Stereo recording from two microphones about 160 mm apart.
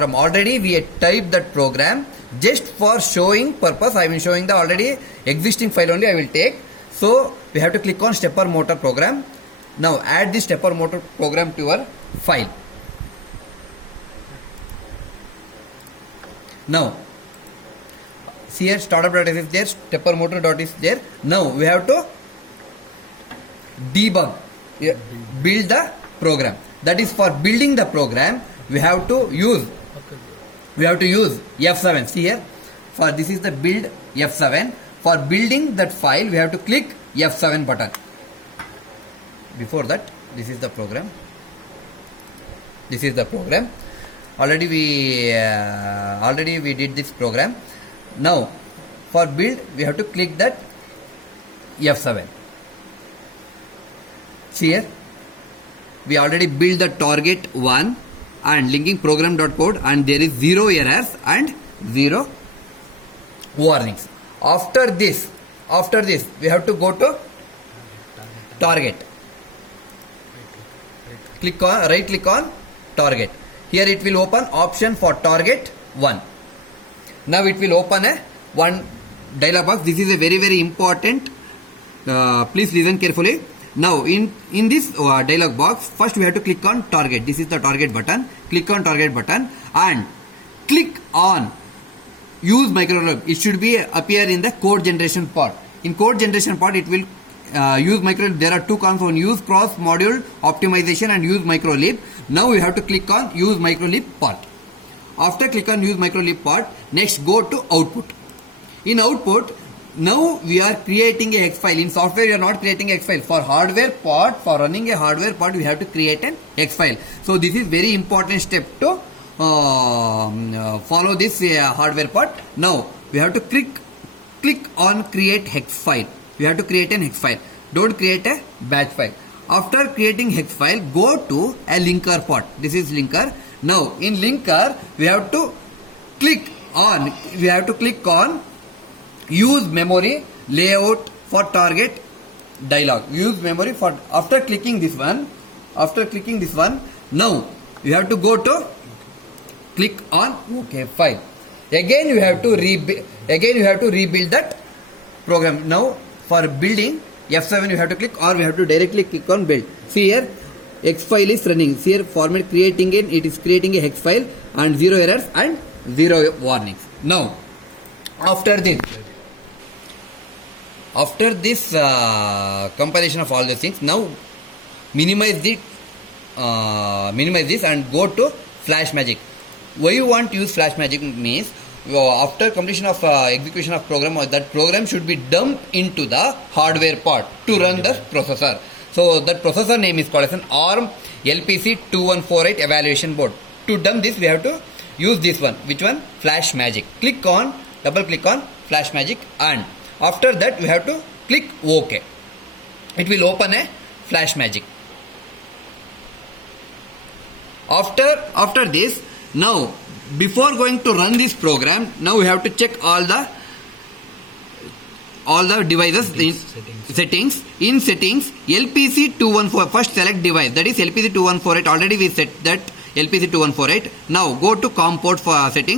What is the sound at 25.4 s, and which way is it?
Speech, 75° left (ahead or behind).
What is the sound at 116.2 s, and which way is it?
Speech, 80° left.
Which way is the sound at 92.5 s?
65° left (ahead or behind).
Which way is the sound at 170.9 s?
75° left (ahead or behind).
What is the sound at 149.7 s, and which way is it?
Speech, 75° left (ahead or behind).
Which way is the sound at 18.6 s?
90° left.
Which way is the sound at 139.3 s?
65° left (ahead or behind).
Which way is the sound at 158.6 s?
40° left (ahead or behind).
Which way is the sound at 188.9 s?
90° left.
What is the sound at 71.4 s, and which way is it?
Speech, 80° left.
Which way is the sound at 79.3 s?
65° left (ahead or behind).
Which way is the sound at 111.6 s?
70° left (ahead or behind).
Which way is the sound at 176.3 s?
90° left.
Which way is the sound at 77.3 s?
65° left (ahead or behind).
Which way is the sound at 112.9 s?
60° left (ahead or behind).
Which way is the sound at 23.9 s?
85° left.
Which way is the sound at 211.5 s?
60° left (ahead or behind).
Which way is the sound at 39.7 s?
90° left.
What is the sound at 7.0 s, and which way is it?
Speech, 90° left.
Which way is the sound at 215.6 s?
65° left (ahead or behind).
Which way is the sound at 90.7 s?
60° left (ahead or behind).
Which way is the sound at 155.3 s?
85° left.